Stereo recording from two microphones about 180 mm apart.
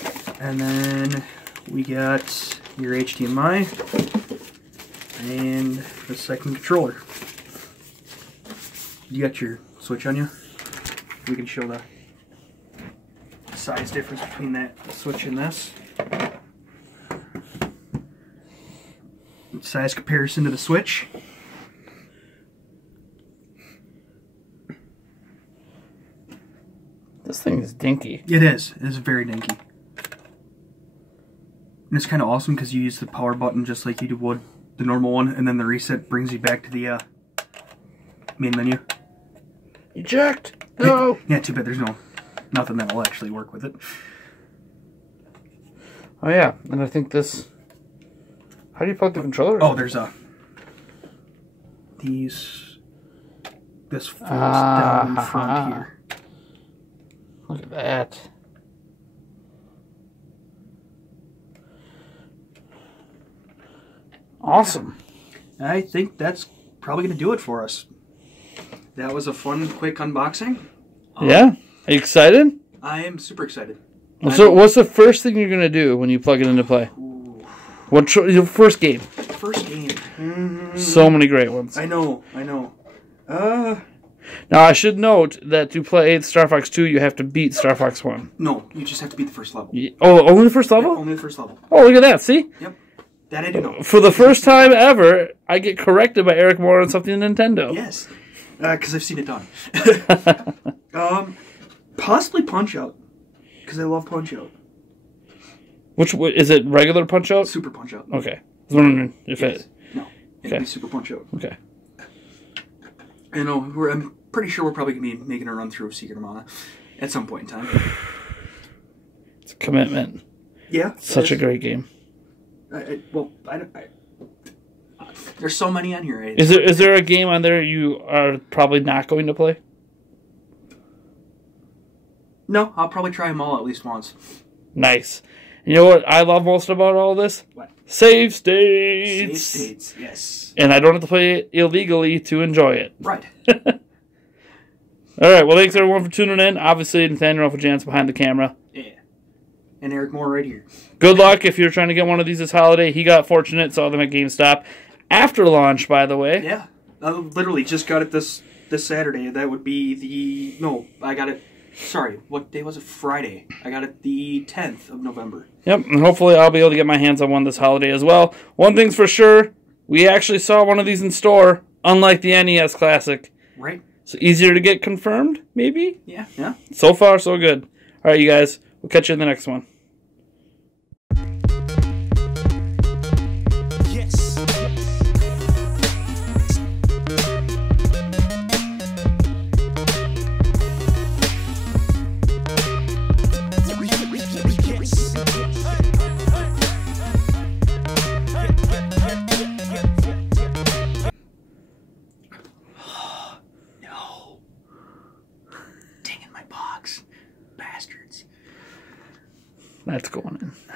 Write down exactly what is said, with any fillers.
And then we got your H D M I and the second controller. You got your switch on you. We can show the size difference between that switch and this. Size comparison to the switch. This thing is dinky. It is. It is very dinky. And it's kind of awesome because you use the power button just like you would the normal one, and then the reset brings you back to the uh, main menu. Eject! No! Yeah, too bad there's no nothing that'll actually work with it. Oh yeah, and I think this... How do you plug the controller? Oh, there's a... These... This folds uh, down in front here. Look at that. Awesome. I think that's probably going to do it for us. That was a fun, quick unboxing. Um, yeah. Are you excited? I am super excited. So what's the first thing you're going to do when you plug it into play? Ooh. What's your first game? First game. Mm-hmm. So many great ones. I know. I know. Uh... Now, I should note that to play Star Fox two, you have to beat Star Fox one. No, you just have to beat the first level. Yeah. Oh, only the first level? Yeah, only the first level. Oh, look at that. See? Yep. That I do know. For the first time ever, I get corrected by Eric Moore on something Nintendo. Yes. Because uh, I've seen it done. um, possibly Punch-Out. Because I love Punch-Out. Which, is it regular Punch-Out? Super Punch-Out. Okay. I was wondering if yes. it... No. It'd okay. be Super Punch-Out. Okay. I know, we're, I'm pretty sure we're probably going to be making a run through of Secret of Mana at some point in time. It's a commitment. Yeah. Such a great game. I, I, well, I don't... I, there's so many on here. Is there is there a game on there you are probably not going to play? No, I'll probably try them all at least once. Nice. You know what I love most about all this? What? Save states. Save states, yes. And I don't have to play it illegally to enjoy it. Right. All right, well, thanks everyone for tuning in. Obviously, Nathaniel Jansen behind the camera. Yeah. And Eric Moore right here. Good luck if you're trying to get one of these this holiday. He got fortunate, saw them at GameStop. After launch, by the way. Yeah. I literally just got it this, this Saturday. That would be the... No, I got it... Sorry, what day was it? Friday. I got it the tenth of November. Yep, and hopefully I'll be able to get my hands on one this holiday as well. One thing's for sure, we actually saw one of these in store, unlike the N E S Classic. Right. So easier to get confirmed, maybe? Yeah, yeah. So far, so good. All right, you guys, we'll catch you in the next one. That's going in.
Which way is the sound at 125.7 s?
5° right (ahead or behind).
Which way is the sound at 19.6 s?
Centre (ahead or behind).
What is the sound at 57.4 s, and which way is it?
Speech, centre (ahead or behind).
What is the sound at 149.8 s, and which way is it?
A man's voice, centre (ahead or behind).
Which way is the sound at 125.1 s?
5° right (ahead or behind).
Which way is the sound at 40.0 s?
Centre (ahead or behind).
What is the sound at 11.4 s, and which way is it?
Speech, centre (ahead or behind).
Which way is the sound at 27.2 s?
5° left (ahead or behind).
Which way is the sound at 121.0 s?
20° right (ahead or behind).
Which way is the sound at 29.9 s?
Centre (ahead or behind).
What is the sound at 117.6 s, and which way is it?
Speech, 20° right (ahead or behind).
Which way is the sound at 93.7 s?
15° right (ahead or behind).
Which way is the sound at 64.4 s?
Centre (ahead or behind).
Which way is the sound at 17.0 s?
10° left (ahead or behind).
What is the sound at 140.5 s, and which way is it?
A man's voice, 10° right (ahead or behind).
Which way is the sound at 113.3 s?
10° right (ahead or behind).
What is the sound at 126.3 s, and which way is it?
A man's voice, 15° right (ahead or behind).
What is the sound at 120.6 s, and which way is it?
Speech, 10° right (ahead or behind).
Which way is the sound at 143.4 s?
15° right (ahead or behind).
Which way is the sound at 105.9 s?
15° right (ahead or behind).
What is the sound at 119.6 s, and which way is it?
Speech, 20° right (ahead or behind).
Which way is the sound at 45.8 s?
5° left (ahead or behind).